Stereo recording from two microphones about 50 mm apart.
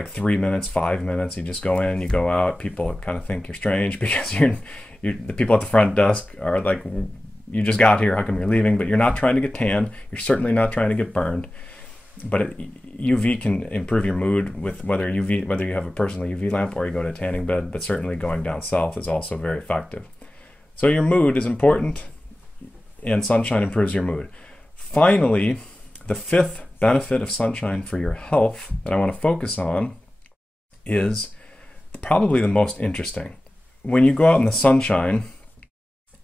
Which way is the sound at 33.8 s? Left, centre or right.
Left.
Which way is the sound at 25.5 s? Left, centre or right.
Centre.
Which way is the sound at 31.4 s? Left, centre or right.
Left.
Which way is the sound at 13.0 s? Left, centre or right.
Left.